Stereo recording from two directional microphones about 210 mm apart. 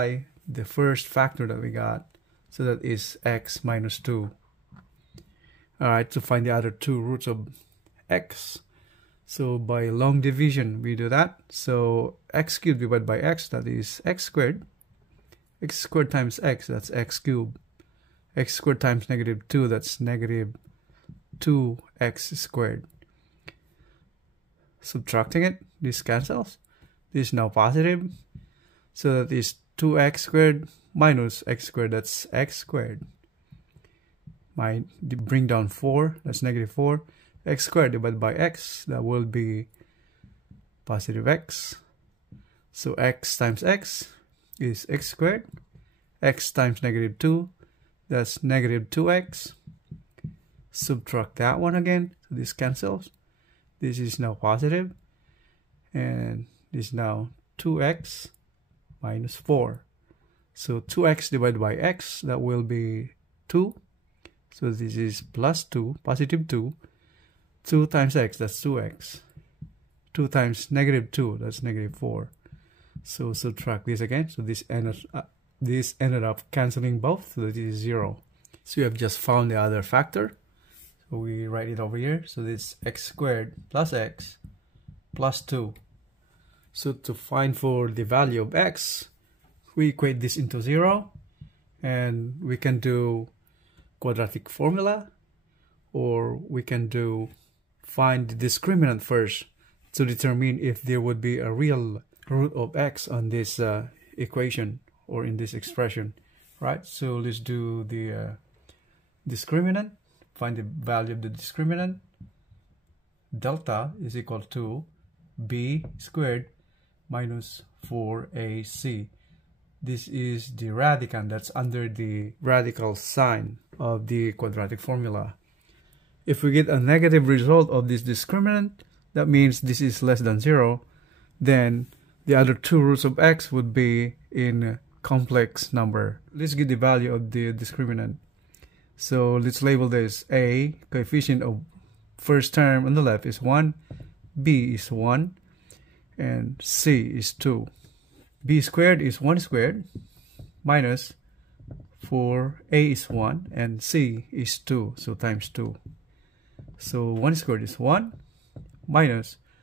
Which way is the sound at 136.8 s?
50° right (ahead or behind).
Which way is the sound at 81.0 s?
35° right (ahead or behind).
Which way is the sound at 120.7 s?
30° right (ahead or behind).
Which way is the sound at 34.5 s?
45° right (ahead or behind).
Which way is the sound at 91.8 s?
40° right (ahead or behind).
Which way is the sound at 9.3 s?
45° right (ahead or behind).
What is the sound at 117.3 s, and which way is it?
Speech, 30° right (ahead or behind).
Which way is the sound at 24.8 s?
50° right (ahead or behind).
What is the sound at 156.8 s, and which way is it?
Speech, 50° right (ahead or behind).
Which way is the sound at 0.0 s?
55° right (ahead or behind).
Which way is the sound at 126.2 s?
35° right (ahead or behind).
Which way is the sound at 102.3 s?
60° right (ahead or behind).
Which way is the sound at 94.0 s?
35° right (ahead or behind).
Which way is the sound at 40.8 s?
45° right (ahead or behind).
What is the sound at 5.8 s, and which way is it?
Speech, 50° right (ahead or behind).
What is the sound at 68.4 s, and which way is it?
Speech, 40° right (ahead or behind).